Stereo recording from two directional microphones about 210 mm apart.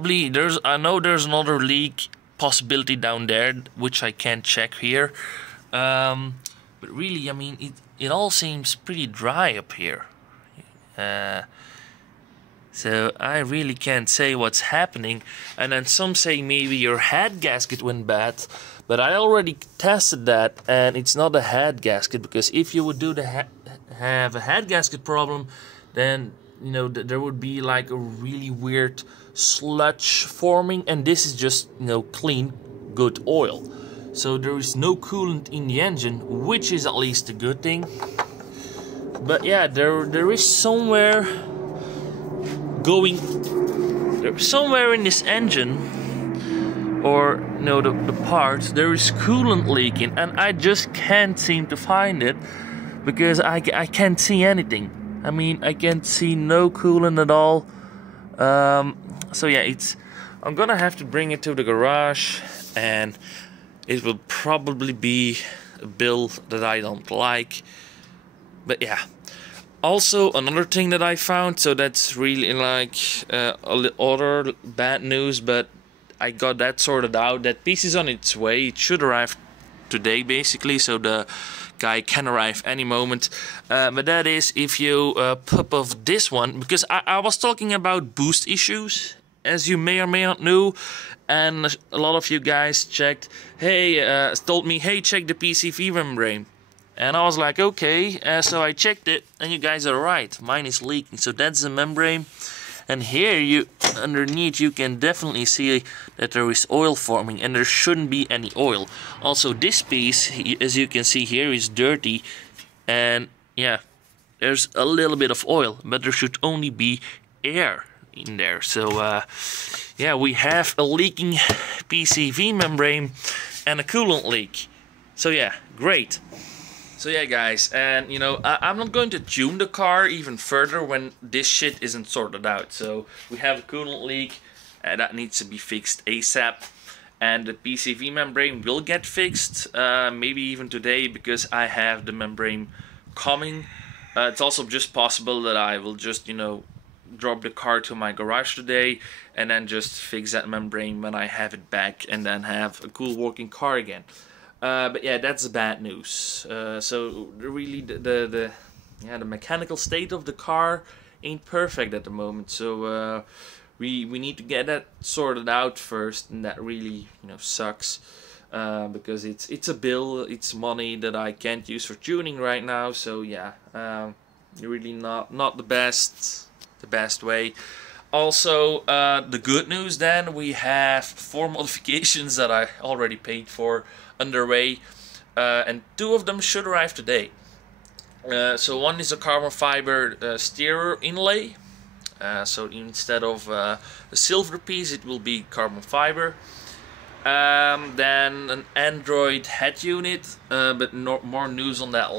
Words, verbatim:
There's, I know there's another leak possibility down there, which I can't check here. Um, but really, I mean, it, it all seems pretty dry up here. Uh, so I really can't say what's happening. And then some say maybe your head gasket went bad. But I already tested that, and it's not a head gasket, because if you would do the ha have a head gasket problem, then you know th there would be like a really weird sludge forming, and this is just you know clean, good oil. So there is no coolant in the engine, which is at least a good thing. But yeah, there there is somewhere going there, somewhere in this engine, or you know the, the parts, there is coolant leaking, and I just can't seem to find it, because I, I can't see anything. I mean, I can't see no coolant at all. Um, so yeah, it's I'm gonna have to bring it to the garage, and it will probably be a build that I don't like. But yeah. Also, another thing that I found, so that's really like uh, other bad news, but I got that sorted out. That piece is on its way. It should arrive today, basically, so the guy can arrive any moment. Uh, but that is if you uh, pop off this one, because I, I was talking about boost issues, as you may or may not know, and a lot of you guys checked, hey, uh, told me, hey, check the P C V membrane. And I was like, okay, uh, so I checked it, and you guys are right, mine is leaking. So that's the membrane, and here you underneath you can definitely see that there is oil forming, and there shouldn't be any oil. Also, this piece, as you can see here, is dirty, and yeah, there's a little bit of oil, but there should only be air in there. So uh, yeah, we have a leaking P C V membrane and a coolant leak. So yeah, great. So yeah guys, and you know, I I'm not going to tune the car even further when this shit isn't sorted out. So we have a coolant leak, and that needs to be fixed ASAP. And the P C V membrane will get fixed, uh, maybe even today, because I have the membrane coming. Uh, it's also just possible that I will just, you know, drop the car to my garage today and then just fix that membrane when I have it back, and then have a cool working car again. Uh, but yeah, that's bad news. Uh, so really, the, the the yeah the mechanical state of the car ain't perfect at the moment. So uh, we we need to get that sorted out first, and that really you know sucks uh, because it's it's a bill, it's money that I can't use for tuning right now. So yeah, um, really not not the best the best way. Also, uh, the good news then, we have four modifications that I already paid for underway, uh, and two of them should arrive today. Uh, so one is a carbon fiber uh, steerer inlay, uh, so instead of uh, a silver piece it will be carbon fiber. Um, then an Android head unit, uh, but no more news on that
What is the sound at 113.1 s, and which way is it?
Speech, 10° left (ahead or behind).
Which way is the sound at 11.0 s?
10° right (ahead or behind).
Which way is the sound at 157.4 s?
Centre (ahead or behind).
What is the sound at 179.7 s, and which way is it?
Speech, centre (ahead or behind).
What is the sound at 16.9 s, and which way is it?
Speech, 10° right (ahead or behind).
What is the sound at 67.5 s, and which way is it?
A man's voice, centre (ahead or behind).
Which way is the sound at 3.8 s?
5° left (ahead or behind).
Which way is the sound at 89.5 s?
10° left (ahead or behind).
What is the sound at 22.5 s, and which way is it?
Speech, 20° right (ahead or behind).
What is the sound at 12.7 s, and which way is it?
Speech, 5° right (ahead or behind).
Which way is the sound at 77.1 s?
25° left (ahead or behind).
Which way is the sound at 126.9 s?
Centre (ahead or behind).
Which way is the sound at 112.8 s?
Centre (ahead or behind).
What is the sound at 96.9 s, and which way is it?
Speech, 20° left (ahead or behind).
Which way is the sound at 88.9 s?
25° left (ahead or behind).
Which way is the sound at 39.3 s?
20° right (ahead or behind).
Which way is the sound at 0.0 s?
5° right (ahead or behind).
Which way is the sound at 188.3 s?
5° left (ahead or behind).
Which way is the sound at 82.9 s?
15° left (ahead or behind).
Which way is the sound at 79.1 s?
10° left (ahead or behind).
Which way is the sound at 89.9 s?
5° left (ahead or behind).